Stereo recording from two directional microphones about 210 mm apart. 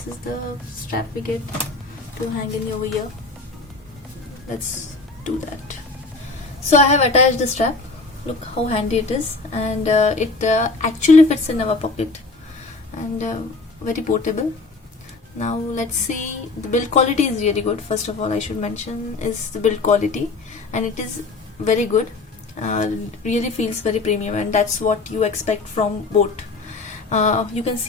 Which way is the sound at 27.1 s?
35° left (ahead or behind).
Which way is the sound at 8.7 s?
30° left (ahead or behind).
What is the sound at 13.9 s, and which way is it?
Speech, 35° left (ahead or behind).